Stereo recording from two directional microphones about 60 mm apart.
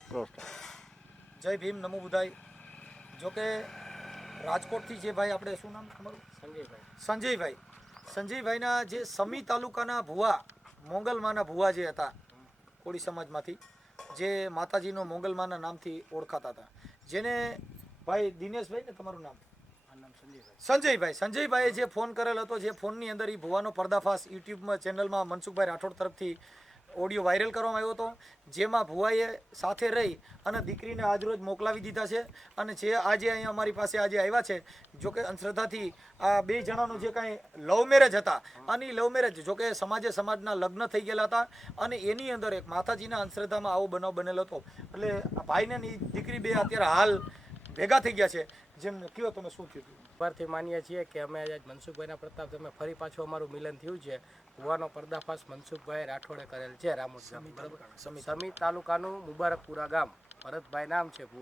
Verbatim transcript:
જય ભીમ, નમો બુધાય. જોકે રાજકોટથી જે ભાઈ આપણે શું નામ તમારું? સંજયભાઈ. સંજયભાઈ સંજયભાઈના જે સમી તાલુકાના ભુવા, મોંગલમાના ભુવા જે હતા કોળી સમાજમાંથી, જે માતાજીનો મોંગલમાના નામથી ઓળખાતા હતા, જેને ભાઈ દિનેશભાઈ ને તમારું નામ? સંજયભાઈ. સંજયભાઈએ જે ફોન કરેલ હતો, જે ફોનની અંદર એ ભુવાનો પર્દાફાશ યુટ્યુબમાં ચેનલમાં મનસુખભાઈ રાઠોડ તરફથી ઓડિયો વાયરલ કરવામાં આવ્યો હતો, જેમાં ભુવાએ સાથે રહી અને દીકરીને આજરોજ મોકલાવી દીધા છે. અને જે આજે અહીંયા અમારી પાસે આજે આવ્યા છે, જોકે અંધશ્રદ્ધાથી આ બે જણાનું જે કાંઈ લવ મેરેજ હતા, અને એ લવ મેરેજ જોકે સમાજે સમાજના લગ્ન થઈ ગયેલા હતા, અને એની અંદર એક માતાજીના અંધશ્રદ્ધામાં આવો બનાવ બનેલો હતો. એટલે ભાઈને ની દીકરી બે અત્યારે હાલ ભેગા થઈ ગયા છે. જેમ કયો તમે શું થયું? ઉપરથી માનીએ છીએ કે અમે મનસુખભાઈના પ્રતાપ અમે ફરી પાછું અમારું મિલન થયું છે. ભુવાનો પર્દાફાશ મનસુખભાઈ રાઠોડે કરેલ છે રામોદ ગામ, બરાબર. સમી તાલુકાનું મુબારકપુરા ગામ, ભરતભાઈ નામ છે.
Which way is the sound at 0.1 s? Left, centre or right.
Centre.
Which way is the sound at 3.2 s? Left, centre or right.
Centre.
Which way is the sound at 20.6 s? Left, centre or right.
Centre.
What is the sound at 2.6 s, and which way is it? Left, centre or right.
Vehicle, centre.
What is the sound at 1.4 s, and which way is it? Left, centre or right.
Speech, centre.